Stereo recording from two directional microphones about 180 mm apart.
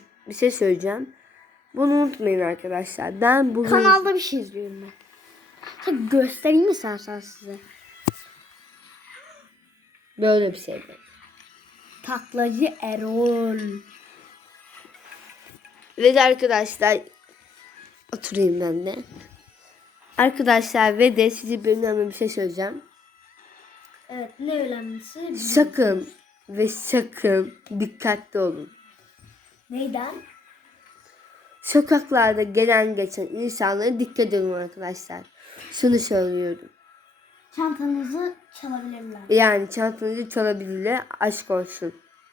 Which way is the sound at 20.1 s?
5° left (ahead or behind).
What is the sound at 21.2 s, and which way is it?
A woman's voice, 5° right (ahead or behind).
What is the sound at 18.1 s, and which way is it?
A woman's voice, 10° right (ahead or behind).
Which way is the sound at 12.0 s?
10° right (ahead or behind).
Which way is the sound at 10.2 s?
30° right (ahead or behind).